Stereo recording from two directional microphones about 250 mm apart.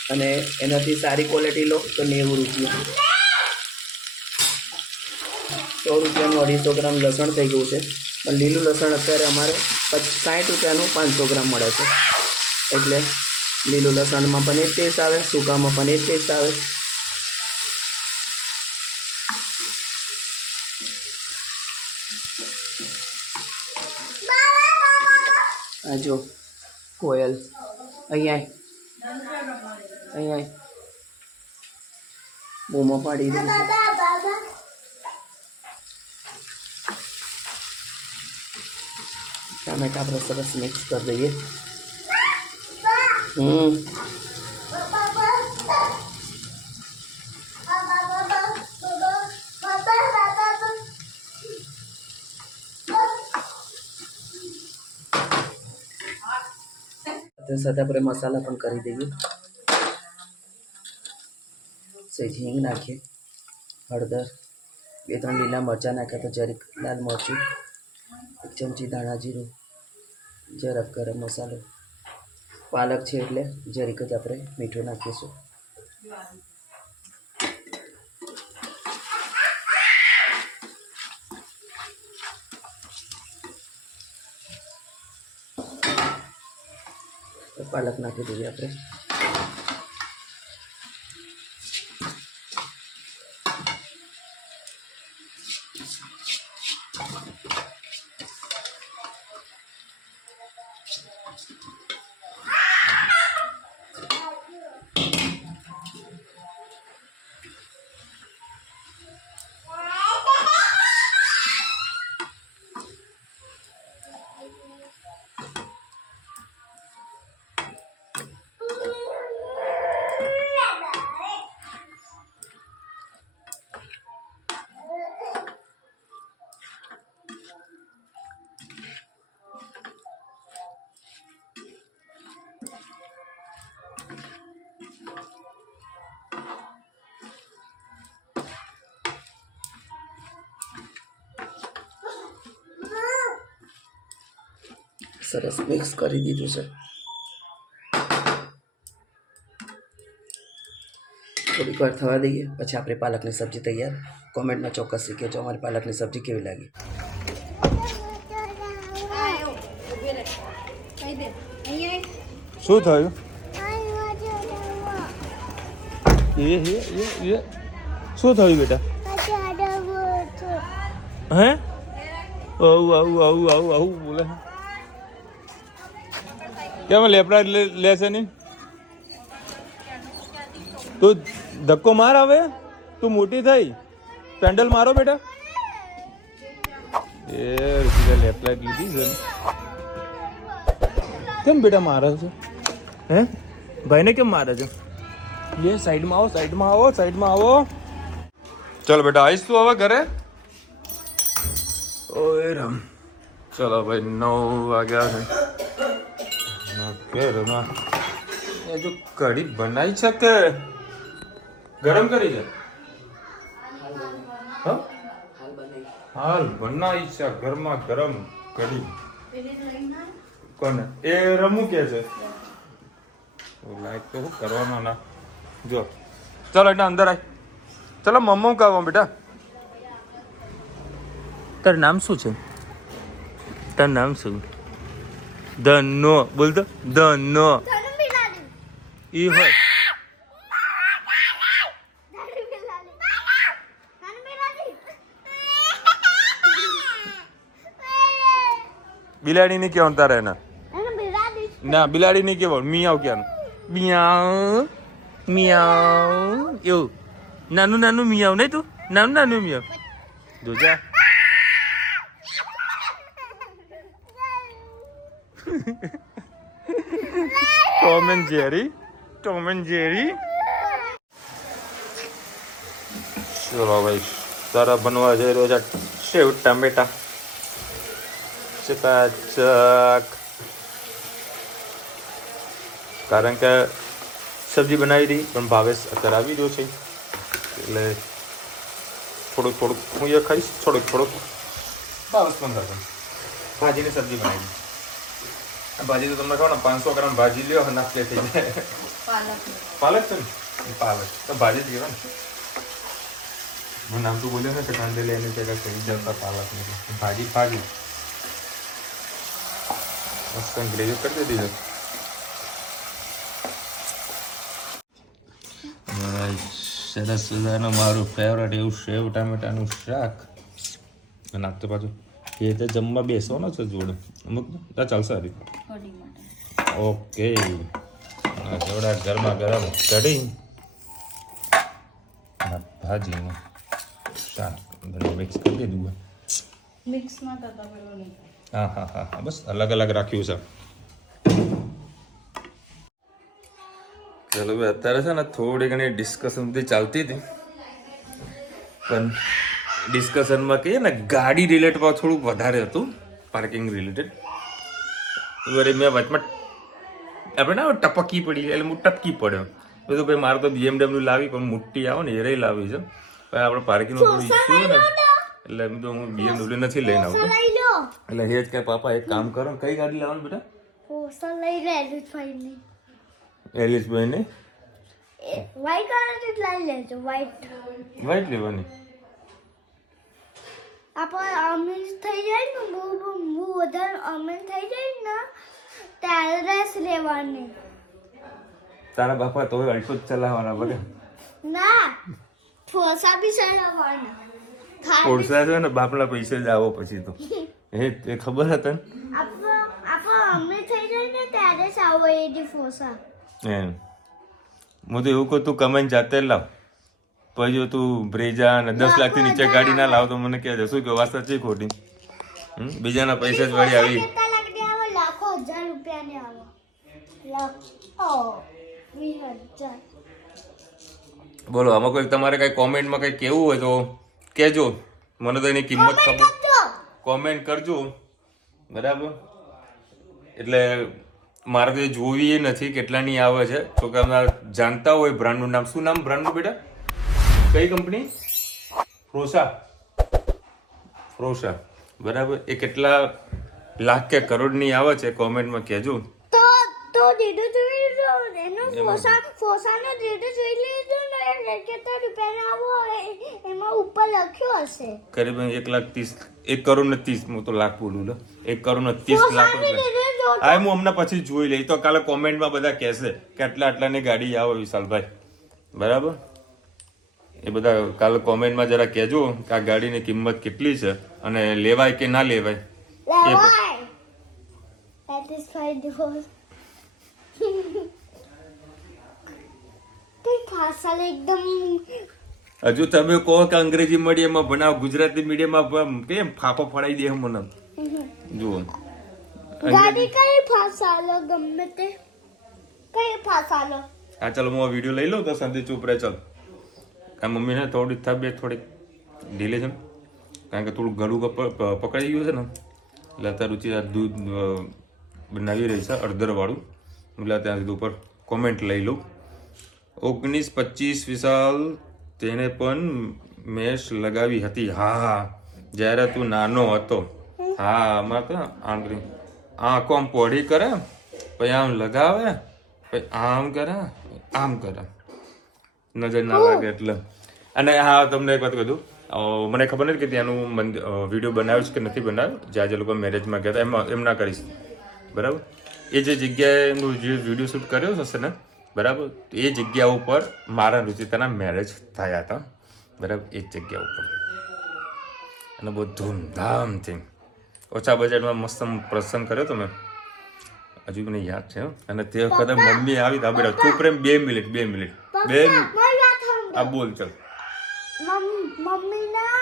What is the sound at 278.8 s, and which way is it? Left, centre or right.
Speech, centre.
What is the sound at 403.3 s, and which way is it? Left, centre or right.
Speech, centre.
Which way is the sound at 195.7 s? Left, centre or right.
Left.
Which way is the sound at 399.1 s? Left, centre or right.
Left.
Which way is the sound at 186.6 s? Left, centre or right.
Centre.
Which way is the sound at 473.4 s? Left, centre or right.
Left.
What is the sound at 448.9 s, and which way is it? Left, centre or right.
A child's voice, left.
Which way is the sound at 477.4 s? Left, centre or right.
Centre.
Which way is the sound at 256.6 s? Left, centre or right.
Centre.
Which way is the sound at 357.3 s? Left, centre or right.
Centre.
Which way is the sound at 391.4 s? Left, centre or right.
Centre.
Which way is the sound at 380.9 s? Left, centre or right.
Centre.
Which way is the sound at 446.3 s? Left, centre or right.
Left.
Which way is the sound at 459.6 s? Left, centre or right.
Left.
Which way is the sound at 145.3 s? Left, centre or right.
Right.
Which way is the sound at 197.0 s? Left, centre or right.
Centre.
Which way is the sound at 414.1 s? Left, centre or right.
Left.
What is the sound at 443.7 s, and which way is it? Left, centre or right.
A man's voice, centre.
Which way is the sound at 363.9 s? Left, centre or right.
Right.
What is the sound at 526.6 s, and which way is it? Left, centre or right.
Speech, centre.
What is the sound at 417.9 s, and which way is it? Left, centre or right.
Speech, left.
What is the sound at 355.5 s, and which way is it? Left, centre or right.
Speech, centre.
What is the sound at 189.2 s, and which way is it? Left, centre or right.
Music, centre.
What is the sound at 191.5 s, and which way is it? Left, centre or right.
Speech, left.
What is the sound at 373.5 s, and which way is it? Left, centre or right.
Speech, centre.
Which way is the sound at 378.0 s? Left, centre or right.
Centre.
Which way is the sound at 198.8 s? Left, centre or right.
Centre.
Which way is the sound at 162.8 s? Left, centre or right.
Centre.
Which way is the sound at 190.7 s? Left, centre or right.
Centre.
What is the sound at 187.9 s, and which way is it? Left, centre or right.
Speech, centre.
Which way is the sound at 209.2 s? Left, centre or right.
Centre.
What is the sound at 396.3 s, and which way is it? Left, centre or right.
Speech, centre.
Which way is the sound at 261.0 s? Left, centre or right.
Right.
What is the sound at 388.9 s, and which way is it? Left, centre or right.
A child's voice, centre.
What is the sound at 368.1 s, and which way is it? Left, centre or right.
Speech, centre.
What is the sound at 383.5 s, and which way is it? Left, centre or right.
A child's voice, centre.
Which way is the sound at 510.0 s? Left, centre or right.
Centre.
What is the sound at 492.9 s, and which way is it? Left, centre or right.
A child's voice, left.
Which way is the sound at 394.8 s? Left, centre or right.
Centre.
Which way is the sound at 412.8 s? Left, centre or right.
Centre.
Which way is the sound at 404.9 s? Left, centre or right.
Centre.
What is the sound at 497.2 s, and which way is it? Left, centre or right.
Speech, centre.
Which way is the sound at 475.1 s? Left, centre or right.
Left.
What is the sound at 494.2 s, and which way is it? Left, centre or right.
Speech, centre.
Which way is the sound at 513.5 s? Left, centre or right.
Centre.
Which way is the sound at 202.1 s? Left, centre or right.
Centre.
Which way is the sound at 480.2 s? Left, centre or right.
Left.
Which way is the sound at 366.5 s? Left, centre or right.
Centre.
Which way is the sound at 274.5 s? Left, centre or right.
Centre.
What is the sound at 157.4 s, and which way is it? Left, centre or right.
Children playing, centre.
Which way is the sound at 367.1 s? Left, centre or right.
Right.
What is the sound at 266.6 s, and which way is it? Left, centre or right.
Baby cry, centre.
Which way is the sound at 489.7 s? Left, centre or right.
Left.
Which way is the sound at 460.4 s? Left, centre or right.
Centre.